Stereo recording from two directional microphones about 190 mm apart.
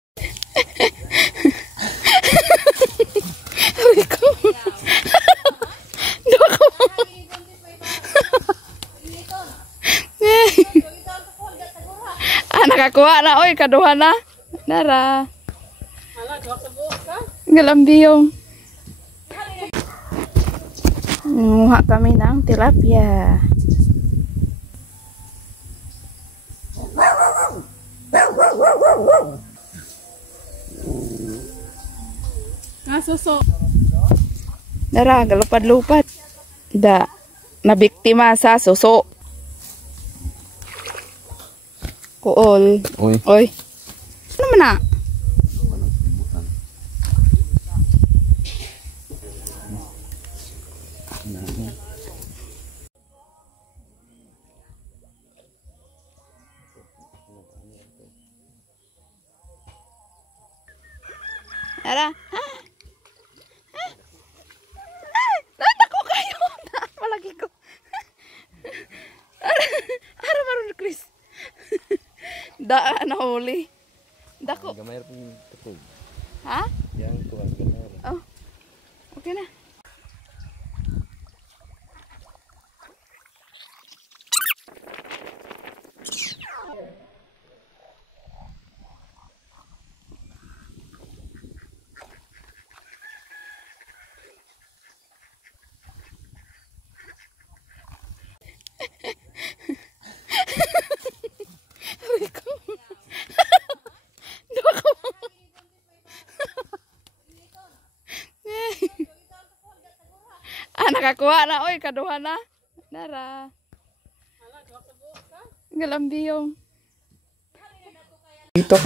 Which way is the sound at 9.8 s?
5° right (ahead or behind).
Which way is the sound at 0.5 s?
Centre (ahead or behind).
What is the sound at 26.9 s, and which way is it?
Dog, 55° left (ahead or behind).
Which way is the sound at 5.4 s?
5° left (ahead or behind).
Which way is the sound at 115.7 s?
Centre (ahead or behind).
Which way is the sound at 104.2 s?
5° left (ahead or behind).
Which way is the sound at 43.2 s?
5° left (ahead or behind).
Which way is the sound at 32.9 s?
60° right (ahead or behind).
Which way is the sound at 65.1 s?
5° left (ahead or behind).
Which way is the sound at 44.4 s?
Centre (ahead or behind).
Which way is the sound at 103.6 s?
10° left (ahead or behind).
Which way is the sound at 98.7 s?
Centre (ahead or behind).